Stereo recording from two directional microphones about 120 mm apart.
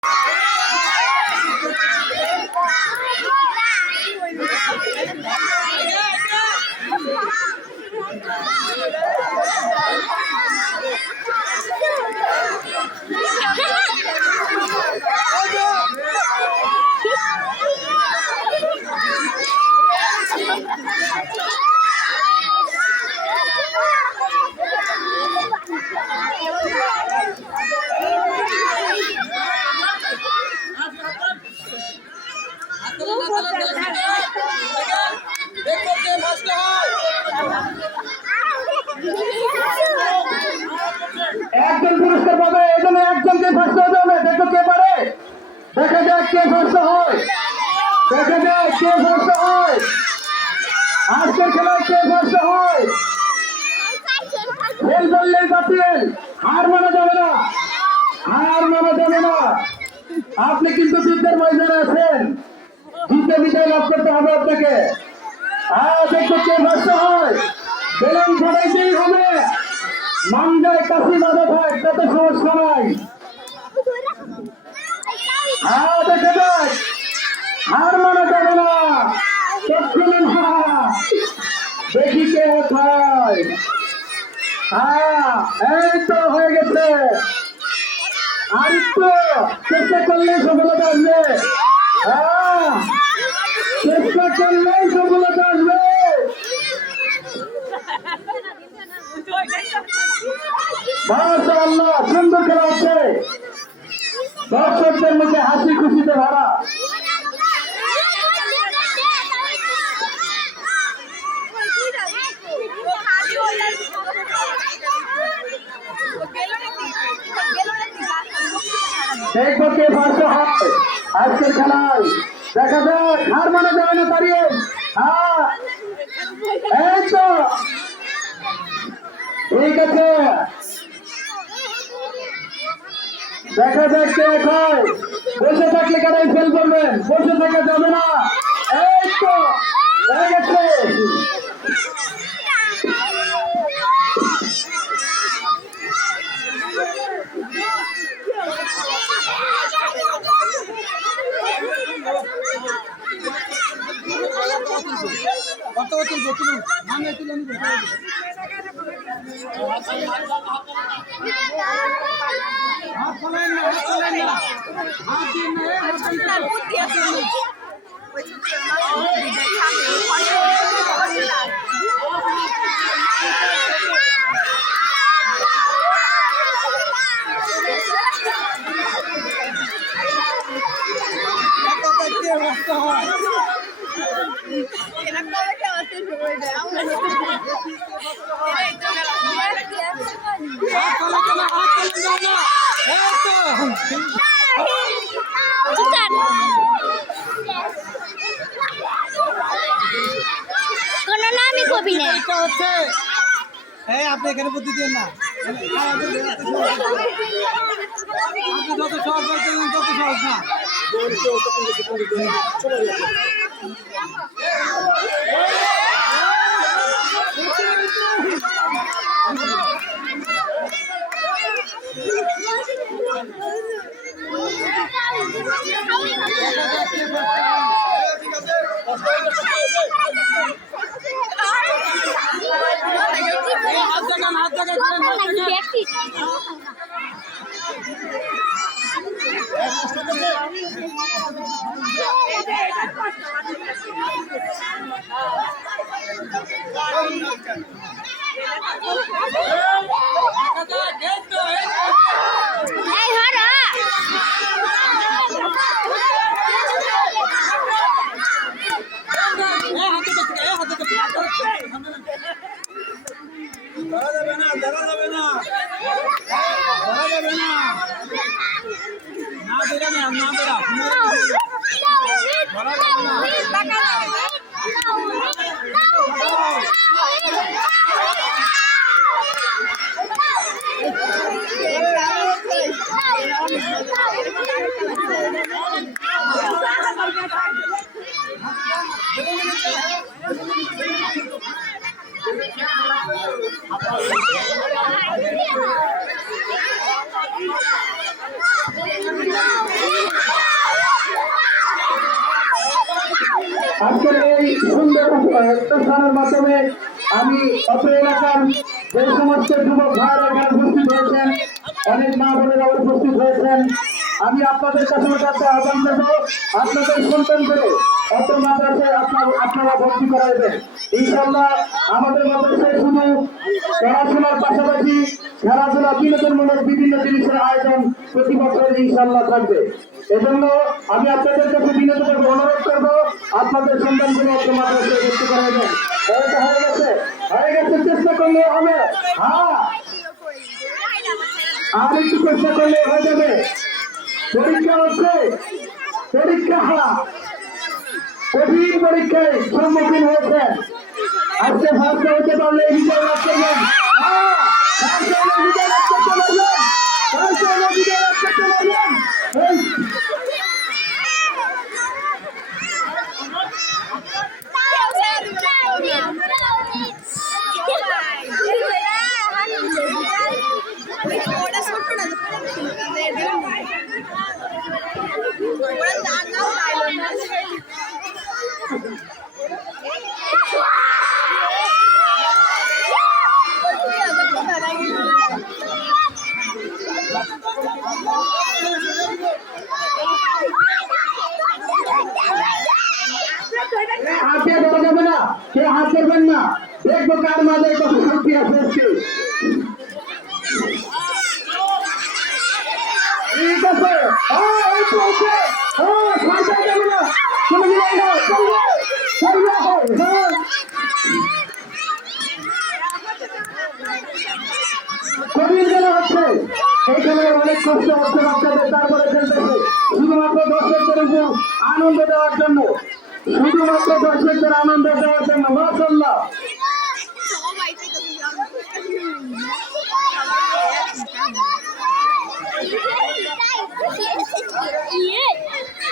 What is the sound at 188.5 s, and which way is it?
Speech, 10° right (ahead or behind).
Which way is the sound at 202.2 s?
35° right (ahead or behind).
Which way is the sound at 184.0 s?
15° left (ahead or behind).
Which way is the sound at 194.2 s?
30° right (ahead or behind).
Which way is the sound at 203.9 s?
65° right (ahead or behind).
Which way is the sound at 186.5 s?
10° left (ahead or behind).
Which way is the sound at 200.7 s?
5° right (ahead or behind).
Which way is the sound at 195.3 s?
15° right (ahead or behind).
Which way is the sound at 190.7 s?
10° left (ahead or behind).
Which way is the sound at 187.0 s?
10° right (ahead or behind).